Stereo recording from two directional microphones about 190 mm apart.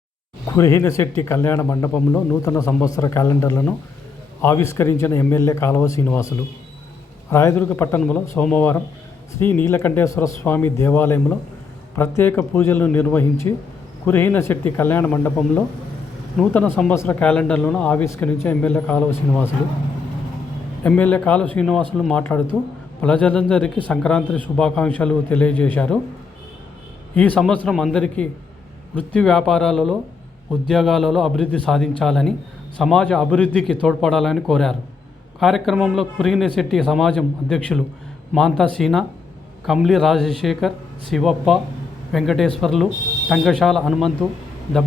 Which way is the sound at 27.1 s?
5° left (ahead or behind).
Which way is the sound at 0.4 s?
15° left (ahead or behind).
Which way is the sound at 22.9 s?
5° left (ahead or behind).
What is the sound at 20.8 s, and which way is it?
Speech, 5° left (ahead or behind).